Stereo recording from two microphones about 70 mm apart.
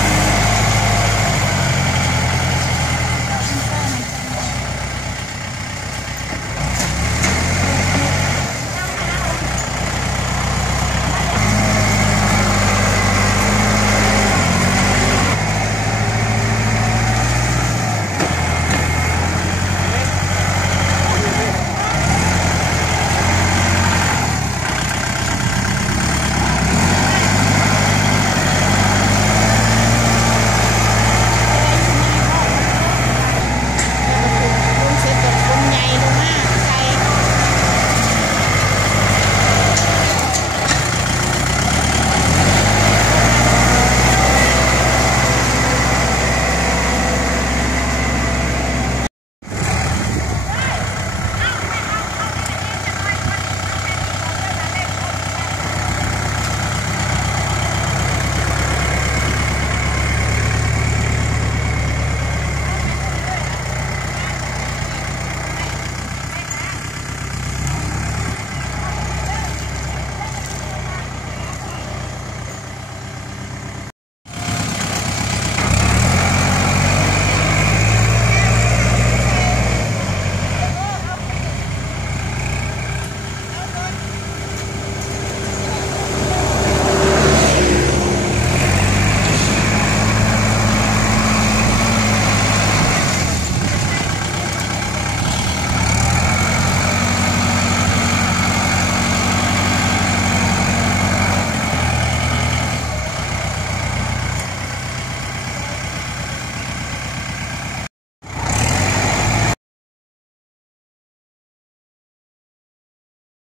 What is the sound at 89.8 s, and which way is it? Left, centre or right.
Vehicle, left.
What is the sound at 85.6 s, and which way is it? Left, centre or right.
Vehicle, left.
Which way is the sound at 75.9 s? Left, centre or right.
Left.